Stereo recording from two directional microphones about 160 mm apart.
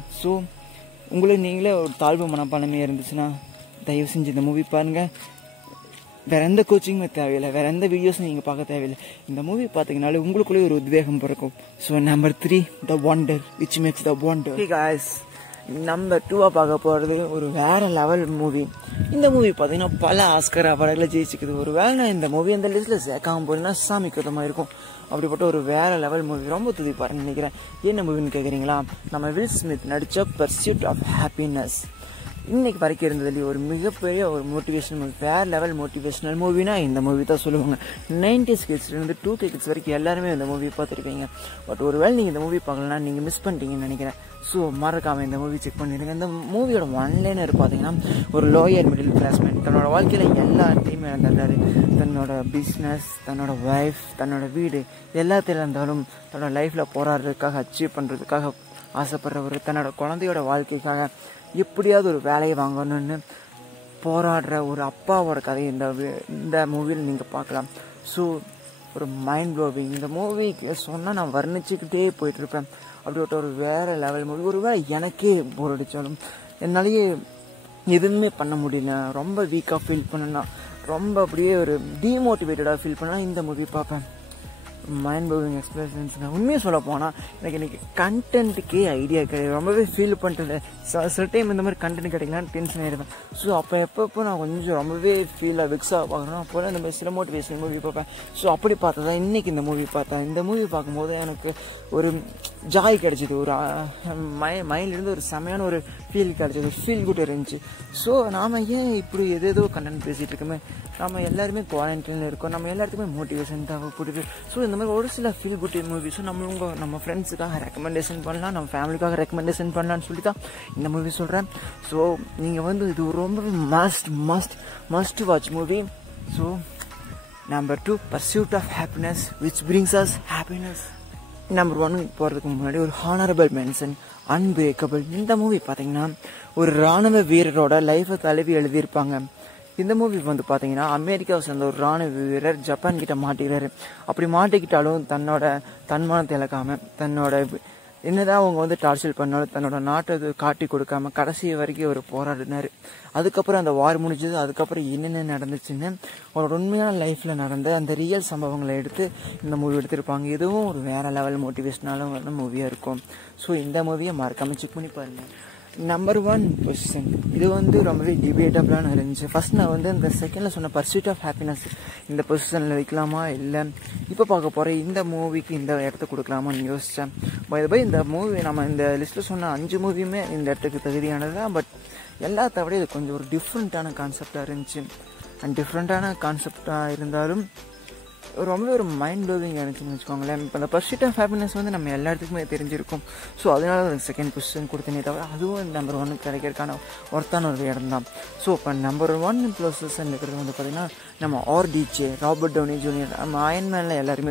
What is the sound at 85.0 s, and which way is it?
Speech, 20° right (ahead or behind).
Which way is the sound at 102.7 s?
35° right (ahead or behind).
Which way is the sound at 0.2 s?
50° left (ahead or behind).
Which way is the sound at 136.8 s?
35° right (ahead or behind).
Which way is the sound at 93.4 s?
30° right (ahead or behind).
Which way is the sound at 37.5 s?
40° left (ahead or behind).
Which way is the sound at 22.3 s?
30° right (ahead or behind).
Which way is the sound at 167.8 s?
25° right (ahead or behind).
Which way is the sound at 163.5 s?
25° right (ahead or behind).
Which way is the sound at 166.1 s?
45° right (ahead or behind).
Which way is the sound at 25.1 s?
35° right (ahead or behind).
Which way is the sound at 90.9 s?
Centre (ahead or behind).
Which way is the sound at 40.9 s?
30° right (ahead or behind).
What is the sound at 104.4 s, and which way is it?
Speech, 15° right (ahead or behind).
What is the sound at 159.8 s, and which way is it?
Speech, 20° right (ahead or behind).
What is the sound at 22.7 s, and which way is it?
Speech, 20° right (ahead or behind).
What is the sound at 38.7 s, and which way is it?
Speech, 20° left (ahead or behind).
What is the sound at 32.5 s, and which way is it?
Speech, 20° right (ahead or behind).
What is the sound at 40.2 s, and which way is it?
Speech, 15° right (ahead or behind).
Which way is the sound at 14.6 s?
5° right (ahead or behind).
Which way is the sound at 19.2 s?
45° right (ahead or behind).